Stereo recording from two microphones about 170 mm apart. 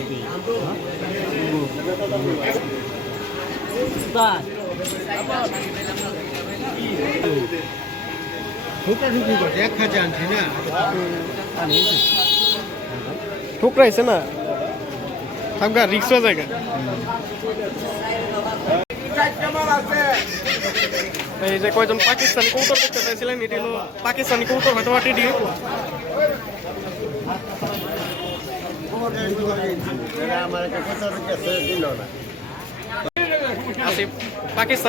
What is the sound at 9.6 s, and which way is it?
Speech, 90° right.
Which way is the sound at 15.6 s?
Centre (ahead or behind).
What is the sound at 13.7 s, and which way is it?
Speech, 10° right (ahead or behind).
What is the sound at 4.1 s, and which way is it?
Speech, 25° left (ahead or behind).